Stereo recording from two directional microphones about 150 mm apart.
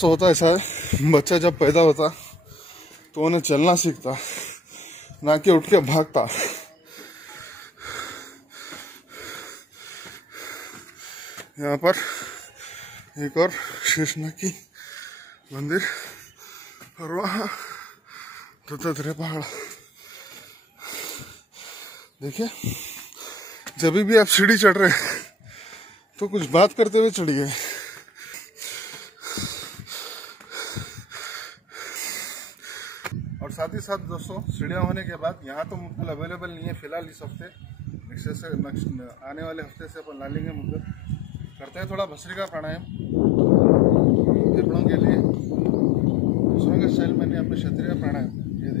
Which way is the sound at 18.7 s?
35° left (ahead or behind).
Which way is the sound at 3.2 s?
45° left (ahead or behind).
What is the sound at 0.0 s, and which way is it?
Speech, 40° left (ahead or behind).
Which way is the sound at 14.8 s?
20° left (ahead or behind).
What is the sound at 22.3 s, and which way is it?
Speech, 40° left (ahead or behind).